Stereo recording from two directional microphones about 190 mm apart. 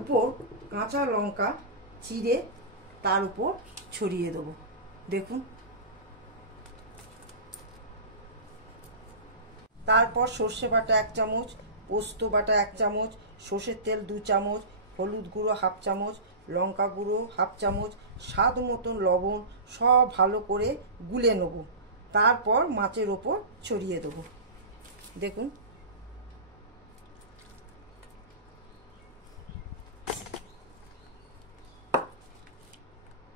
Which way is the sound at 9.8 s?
65° right (ahead or behind).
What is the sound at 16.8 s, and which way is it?
Speech, 65° right (ahead or behind).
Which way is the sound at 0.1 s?
55° right (ahead or behind).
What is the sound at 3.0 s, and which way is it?
Speech, 55° right (ahead or behind).